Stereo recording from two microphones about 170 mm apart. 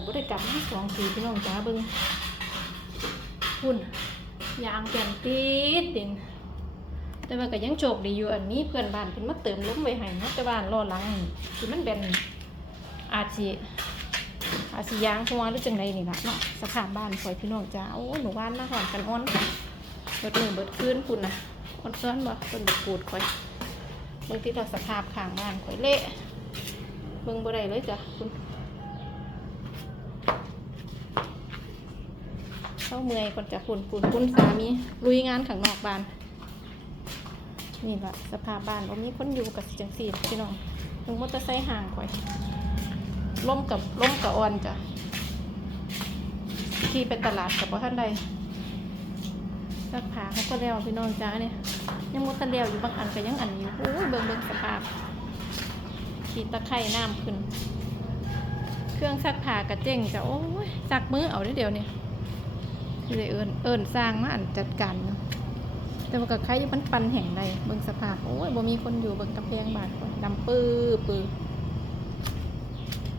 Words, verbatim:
ก็ได้กลับมาสองปีพี่น้องจ้าเบิ้งหุ่นยางแก่นติดดินแต่ว่าก็ยังโชคดีอยู่อันนี้เพื่อนบ้านเพิ่นมาเติมล้มไว้ให้นะแต่บ้านรอหลังคือมันแบนอาจสิอาจสิยางหัวหรือจังไดนี่ล่ะเนาะสภาพบ้านสวยพี่น้องจ้าโอ้หนูบ้านมาหอนกันอ้อนเบิดมือเบิดคืนพุ่นน่ะอ้อนซ้อนบ่ต้นบักกูดข่อยบางทีเราสภาพข้างบ้านข่อยเละเบิ่งบ่ได้เลยจ้ะคุณเข้าเมื่อยก่อนจะฝุ่นฝุ่นคุณสามีลุยงานข้างนอกบ้านนี่แหละสภาพบ้านวันนี้คนอยู่กับจังสีพี่น้องถึงมอเตอร์ไซค์ห่างก่อยล้มกับล้มกับอ่อนจ้ะขี่ไปตลาดกับพ่อท่านใดสักขาเขาก็เลี้ยวพี่น้องจ้าเนี่ยยังมดตะเลี้ยวอยู่บางอันก็ยังอันอยู่โอ้ยเบิ่งเบิ่งสภาพขี่ตะไคร่น้ำขึ้นเครื่องซักผ้ากระเจ้งจ้ะโอ้ยซักมือเอาได้เดียวนี่เลยเอิญเอิญสร้างมาอันจัดการเนาะแต่ว่ากับใครยังมันปันแห่งใดเบิ่งสภาพโอ้ยบ่มีคนอยู่เบิ่งกำแพงบ้านดำปื้อปื้อ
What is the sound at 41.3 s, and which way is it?
A woman's voice, 15° right (ahead or behind).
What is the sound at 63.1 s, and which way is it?
A woman's voice, 5° right (ahead or behind).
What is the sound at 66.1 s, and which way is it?
A woman's voice, 20° right (ahead or behind).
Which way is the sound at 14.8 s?
5° left (ahead or behind).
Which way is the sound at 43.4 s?
5° right (ahead or behind).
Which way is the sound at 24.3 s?
Centre (ahead or behind).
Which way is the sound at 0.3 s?
10° right (ahead or behind).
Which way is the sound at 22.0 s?
5° left (ahead or behind).